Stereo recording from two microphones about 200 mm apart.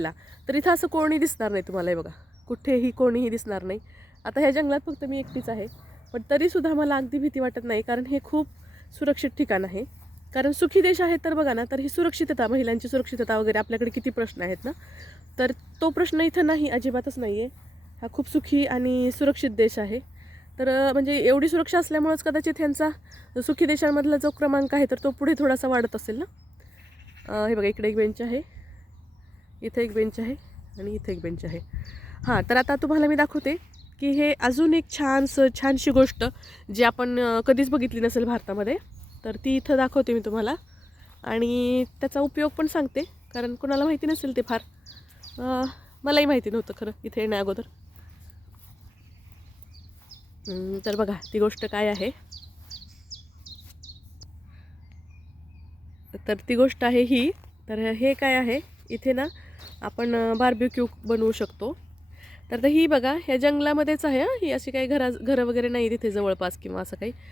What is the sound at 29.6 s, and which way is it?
Speech, 10° right (ahead or behind).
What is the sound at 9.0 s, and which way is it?
Speech, 15° right (ahead or behind).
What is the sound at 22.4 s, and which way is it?
Speech, 20° right (ahead or behind).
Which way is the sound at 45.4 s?
5° right (ahead or behind).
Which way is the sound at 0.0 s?
15° right (ahead or behind).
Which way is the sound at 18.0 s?
20° right (ahead or behind).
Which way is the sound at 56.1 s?
Centre (ahead or behind).